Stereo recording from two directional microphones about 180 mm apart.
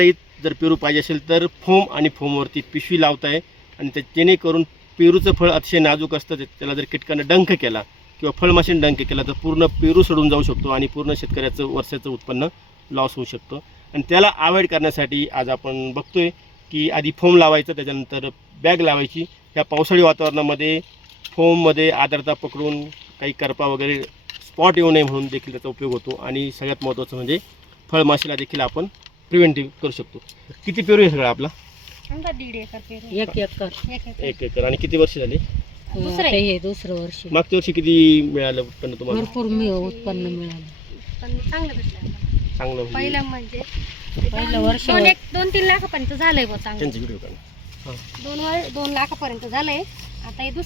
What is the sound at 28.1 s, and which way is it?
A man's voice, 30° right (ahead or behind).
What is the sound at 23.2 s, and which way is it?
A man's voice, 35° right (ahead or behind).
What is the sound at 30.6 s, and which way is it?
Speech, centre (ahead or behind).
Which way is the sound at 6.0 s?
30° right (ahead or behind).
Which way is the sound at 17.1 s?
35° right (ahead or behind).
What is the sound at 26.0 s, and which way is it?
Speech, 30° right (ahead or behind).